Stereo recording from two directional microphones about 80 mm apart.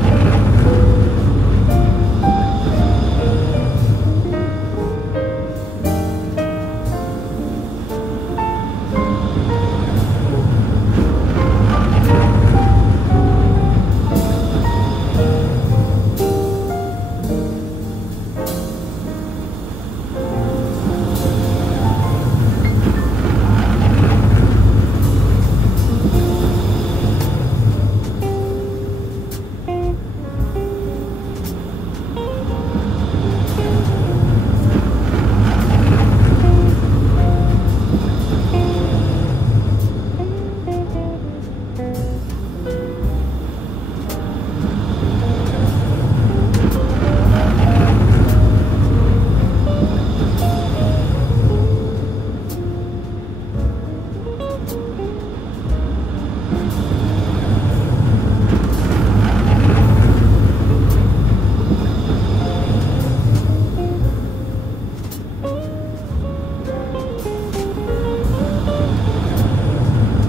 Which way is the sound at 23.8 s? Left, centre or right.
Centre.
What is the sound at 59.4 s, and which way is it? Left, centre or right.
Vehicle, centre.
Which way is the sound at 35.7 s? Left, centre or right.
Centre.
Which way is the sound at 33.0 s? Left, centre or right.
Centre.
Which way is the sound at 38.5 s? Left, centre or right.
Centre.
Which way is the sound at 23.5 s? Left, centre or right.
Centre.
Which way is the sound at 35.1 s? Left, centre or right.
Centre.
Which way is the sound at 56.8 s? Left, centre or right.
Centre.